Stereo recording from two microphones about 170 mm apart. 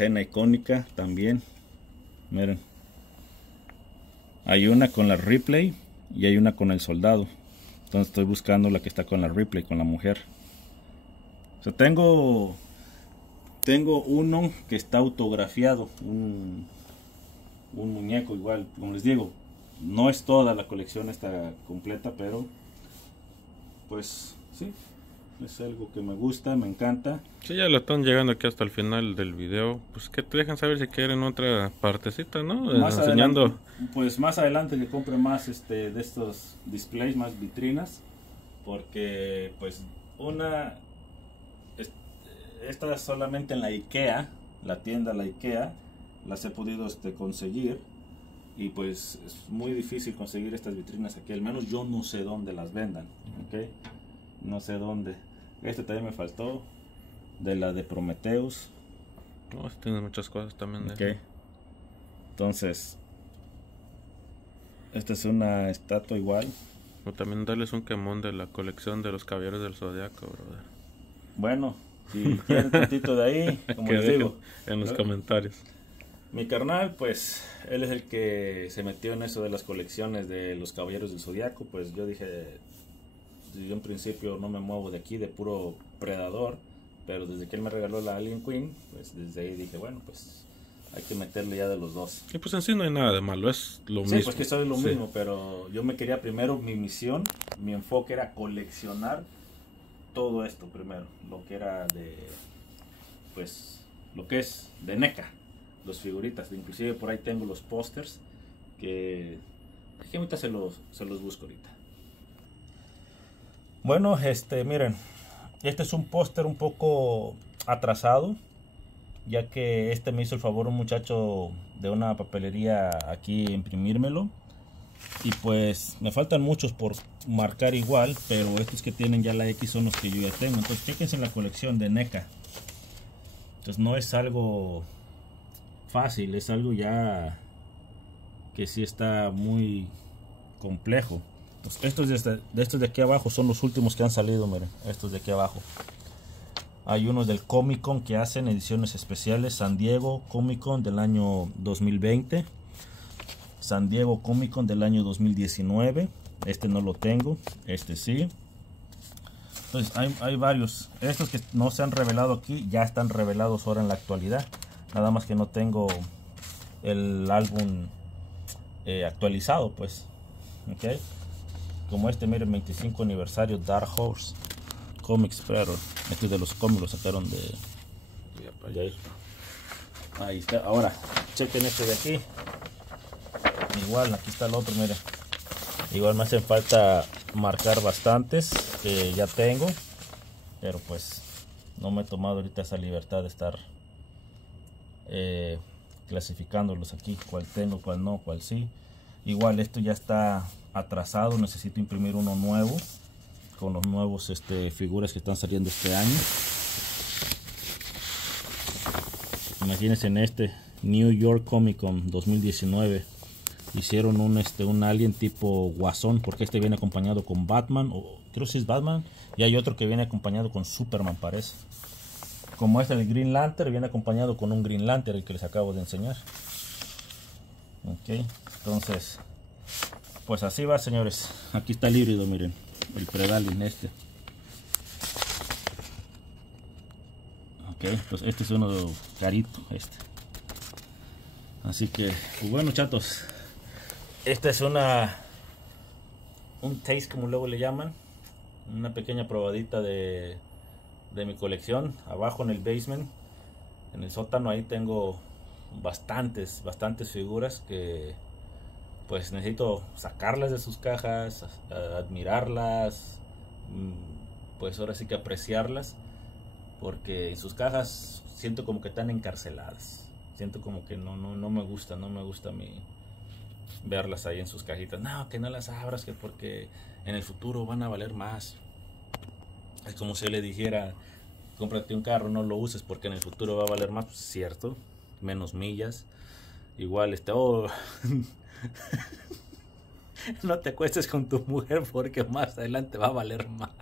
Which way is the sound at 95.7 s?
20° left (ahead or behind).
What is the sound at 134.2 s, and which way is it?
A man's voice, 65° right (ahead or behind).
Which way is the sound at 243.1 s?
20° right (ahead or behind).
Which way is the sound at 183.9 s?
15° right (ahead or behind).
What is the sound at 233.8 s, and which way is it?
Speech, 30° right (ahead or behind).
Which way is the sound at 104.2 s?
35° left (ahead or behind).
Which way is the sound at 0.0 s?
90° left.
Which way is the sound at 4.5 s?
70° left (ahead or behind).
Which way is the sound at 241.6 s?
25° right (ahead or behind).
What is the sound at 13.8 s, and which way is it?
Speech, 60° left (ahead or behind).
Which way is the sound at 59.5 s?
5° left (ahead or behind).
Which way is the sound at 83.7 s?
25° left (ahead or behind).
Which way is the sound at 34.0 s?
35° left (ahead or behind).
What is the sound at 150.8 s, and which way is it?
Speech, 20° right (ahead or behind).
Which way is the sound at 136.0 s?
55° right (ahead or behind).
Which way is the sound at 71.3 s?
5° right (ahead or behind).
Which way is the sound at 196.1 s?
20° right (ahead or behind).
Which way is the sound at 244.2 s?
15° right (ahead or behind).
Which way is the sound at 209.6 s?
30° right (ahead or behind).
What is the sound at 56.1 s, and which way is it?
Speech, centre (ahead or behind).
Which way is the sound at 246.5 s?
15° right (ahead or behind).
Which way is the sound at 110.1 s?
20° left (ahead or behind).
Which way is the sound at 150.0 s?
40° right (ahead or behind).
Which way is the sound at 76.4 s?
15° left (ahead or behind).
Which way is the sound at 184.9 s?
5° left (ahead or behind).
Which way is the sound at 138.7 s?
65° right (ahead or behind).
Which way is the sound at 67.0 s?
5° left (ahead or behind).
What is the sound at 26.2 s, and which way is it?
Speech, 45° left (ahead or behind).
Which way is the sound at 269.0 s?
15° right (ahead or behind).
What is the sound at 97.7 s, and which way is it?
Speech, 20° left (ahead or behind).